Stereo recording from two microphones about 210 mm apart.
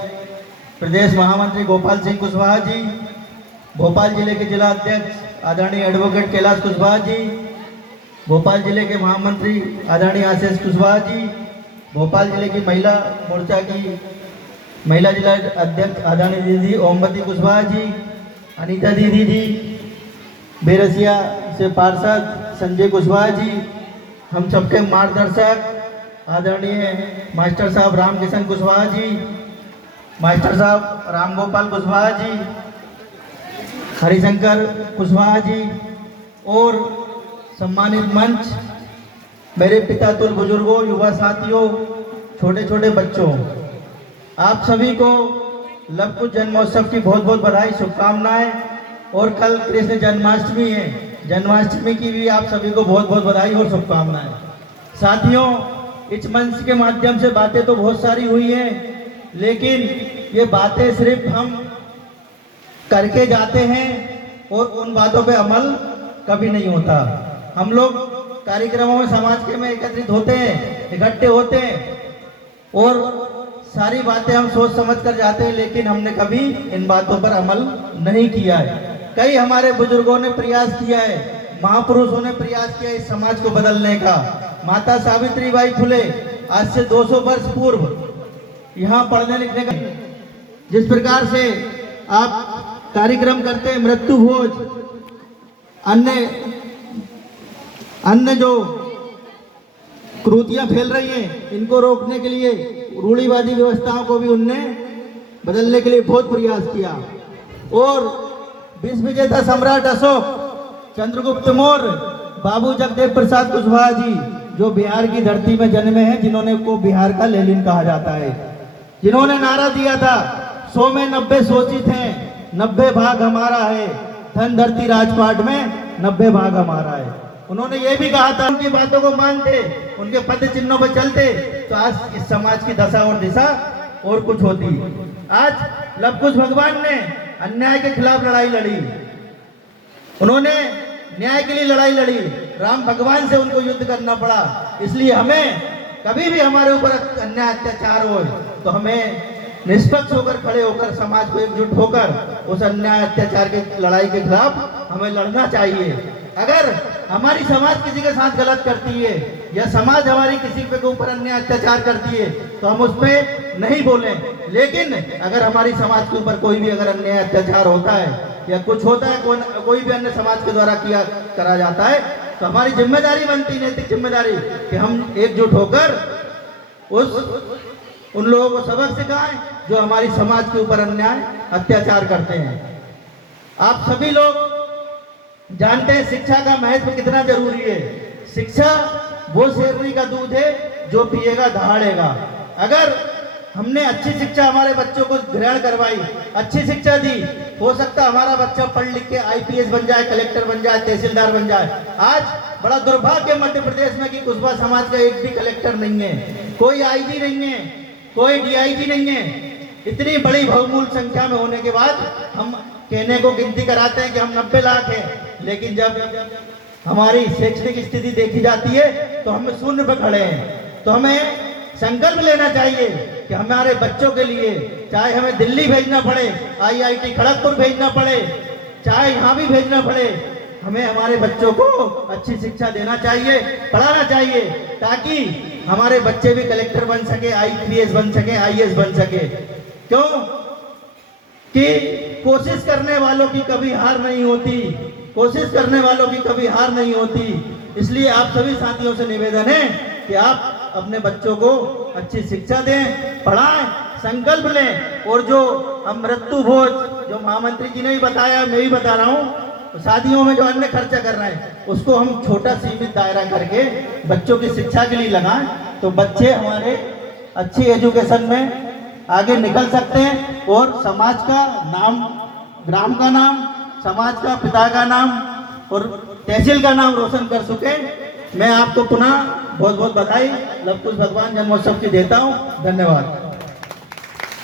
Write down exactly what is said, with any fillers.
प्रदेश महामंत्री गोपाल सिंह कुशवाहा जी, भोपाल जिले के जिला अध्यक्ष आदरणीय एडवोकेट कैलाश कुशवाहा जी, भोपाल जिले के महामंत्री आदरणीय आशीष कुशवाहा जी, भोपाल जिले की महिला मोर्चा की महिला जिला अध्यक्ष आदरणीय दीदी ओमवती कुशवाहा जी, अनीता दीदी जी, बेरसिया से पार्षद संजय कुशवाहा जी, हम सबके मार्गदर्शक आदरणीय मास्टर साहब राम किशन कुशवाहा जी, मास्टर साहब राम गोपाल कुशवाहा जी, हरिशंकर कुशवाहा जी और सम्मानित मंच, मेरे पिता तुल बुजुर्गों, युवा साथियों, छोटे छोटे बच्चों, आप सभी को लव कुश जन्मोत्सव की बहुत बहुत बधाई, शुभकामनाएं। और कल कृष्ण जन्माष्टमी है, जन्माष्टमी की भी आप सभी को बहुत बहुत बधाई और शुभकामनाएं। साथियों, इस मंच के माध्यम से बातें तो बहुत सारी हुई हैं, लेकिन ये बातें सिर्फ हम करके जाते हैं और उन बातों पे अमल कभी नहीं होता। हम लोग कार्यक्रमों में समाज के में एकत्रित होते हैं, इकट्ठे होते हैं और सारी बातें हम सोच समझ कर जाते हैं, लेकिन हमने कभी इन बातों पर अमल नहीं किया है। कई हमारे बुजुर्गों ने प्रयास किया है, महापुरुषों ने प्रयास किया इस समाज को बदलने का। माता सावित्रीबाई फुले आज से दो सौ वर्ष पूर्व यहाँ पढ़ने लिखने का, जिस प्रकार से आप कार्यक्रम करते हैं, मृत्यु भोज, अन्य अन्य जो क्रूतियां फैल रही हैं, इनको रोकने के लिए रूढ़िवादी व्यवस्थाओं को भी उनने बदलने के लिए बहुत प्रयास किया। और विश्व विजेता सम्राट अशोक, चंद्रगुप्त मौर्य, बाबू जगदेव प्रसाद कुशवाहा जी, जो बिहार की धरती में जन्मे हैं, जिन्होंने को बिहार का लेनिन कहा जाता है, जिन्होंने नारा दिया था, सौ में नब्बे शोषित हैं, नब्बे भाग हमारा है, धन धरती राजपाट में नब्बे भाग हमारा है। उन्होंने ये भी कहा था, उनकी बातों को मानते, उनके पद चिन्हों पर चलते, तो आज इस समाज की दशा और दिशा और कुछ होती। आज लव कुश भगवान ने अन्याय के खिलाफ लड़ाई लड़ी, उन्होंने न्याय के लिए लड़ाई लड़ी, राम भगवान से उनको युद्ध करना पड़ा। इसलिए हमें कभी भी हमारे ऊपर अन्याय अत्याचार हो तो हमें निष्पक्ष होकर खड़े होकर, समाज को एकजुट होकर उस अन्याय अत्याचार के लड़ाई के खिलाफ हमें लड़ना चाहिए। अगर हमारी समाज किसी के साथ गलत करती है या समाज हमारी किसी के ऊपर अन्याय अत्याचार करती है तो हम उस पर नहीं बोलें, लेकिन अगर हमारी समाज के ऊपर कोई भी अगर अन्याय अत्याचार होता है या कुछ होता है, को, कोई भी अन्य समाज के द्वारा किया करा जाता है, तो हमारी जिम्मेदारी बनती, नैतिक जिम्मेदारी, कि हम एकजुट होकर उस उन लोगों को सबक सिखाएं जो हमारी समाज के ऊपर अन्याय अत्याचार करते हैं। आप सभी लोग जानते हैं शिक्षा का महत्व कितना जरूरी है। शिक्षा वो शेरनी का दूध है जो पिएगा दहाड़ेगा। अगर हमने अच्छी शिक्षा हमारे बच्चों को ग्रहण करवाई, अच्छी शिक्षा दी, हो सकता है हमारा बच्चा पढ़ लिख के आई पी एस बन जाए, कलेक्टर बन जाए, तहसीलदार बन जाए। आज बड़ा दुर्भाग्य मध्य प्रदेश में कि कुशवाहा समाज का एक भी कलेक्टर नहीं है, कोई आई जी नहीं है, कोई डी आई जी नहीं है। इतनी बड़ी बहुमूल्य संख्या में होने के बाद हम कहने को गिनती कराते हैं कि हम नब्बे लाख हैं, लेकिन जब हमारी शैक्षणिक स्थिति देखी जाती है तो हम शून्य पर खड़े हैं। तो हमें संकल्प लेना चाहिए कि हमारे बच्चों के लिए, चाहे हमें दिल्ली भेजना पड़े, आई आई टी खड़गपुर भेजना पड़े, चाहे यहाँ भी भेजना पड़े, हमें हमारे बच्चों को अच्छी शिक्षा देना चाहिए, पढ़ाना चाहिए, ताकि हमारे बच्चे भी कलेक्टर बन सके, आई पी एस बन सके, आई ए एस बन सके। क्यों कि कोशिश करने वालों की कभी हार नहीं होती, कोशिश करने वालों की कभी हार नहीं होती। इसलिए आप सभी साथियों से निवेदन है कि आप अपने बच्चों को अच्छी शिक्षा दें, पढ़ाएं, संकल्प लें। और जो हम मृत्यु भोज, जो महामंत्री जी ने भी बताया, मैं भी बता रहा हूँ, तो शादियों में जो अन्य खर्चा कर रहे हैं उसको हम छोटा सीमित दायरा करके बच्चों की शिक्षा के लिए लगाएं, तो बच्चे हमारे अच्छी एजुकेशन में आगे निकल सकते हैं और समाज का नाम, ग्राम का नाम, समाज का, पिता का नाम और तहसील का नाम रोशन कर सके। मैं आपको पुनः बहुत बहुत बधाई लव कुश भगवान जन्मोत्सव की देता हूँ। धन्यवाद।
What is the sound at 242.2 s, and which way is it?
A man's voice, 45° right (ahead or behind).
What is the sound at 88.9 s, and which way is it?
A man's voice, 45° right (ahead or behind).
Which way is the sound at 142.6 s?
50° right (ahead or behind).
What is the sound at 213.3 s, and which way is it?
A man's voice, 45° right (ahead or behind).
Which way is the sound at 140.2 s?
55° right (ahead or behind).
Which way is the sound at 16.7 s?
45° right (ahead or behind).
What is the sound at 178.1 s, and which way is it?
A man's voice, 45° right (ahead or behind).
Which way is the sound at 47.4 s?
45° right (ahead or behind).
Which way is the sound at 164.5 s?
45° right (ahead or behind).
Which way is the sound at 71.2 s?
45° right (ahead or behind).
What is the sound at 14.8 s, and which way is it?
A man's voice, 45° right (ahead or behind).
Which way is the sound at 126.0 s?
20° right (ahead or behind).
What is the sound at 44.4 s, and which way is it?
A man's voice, 45° right (ahead or behind).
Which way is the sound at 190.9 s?
45° right (ahead or behind).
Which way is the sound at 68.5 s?
45° right (ahead or behind).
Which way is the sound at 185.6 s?
45° right (ahead or behind).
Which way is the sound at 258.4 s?
40° right (ahead or behind).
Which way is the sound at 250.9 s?
45° right (ahead or behind).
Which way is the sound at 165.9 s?
45° right (ahead or behind).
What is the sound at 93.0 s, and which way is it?
A man's voice, 25° right (ahead or behind).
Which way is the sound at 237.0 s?
50° right (ahead or behind).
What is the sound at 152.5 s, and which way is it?
A man's voice, 45° right (ahead or behind).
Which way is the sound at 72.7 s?
45° right (ahead or behind).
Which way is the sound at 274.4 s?
5° left (ahead or behind).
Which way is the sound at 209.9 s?
45° right (ahead or behind).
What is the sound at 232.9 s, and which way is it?
A man's voice, 45° right (ahead or behind).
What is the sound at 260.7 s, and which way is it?
A man's voice, 45° right (ahead or behind).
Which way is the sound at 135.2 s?
45° right (ahead or behind).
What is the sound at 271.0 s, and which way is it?
A man's voice, 25° left (ahead or behind).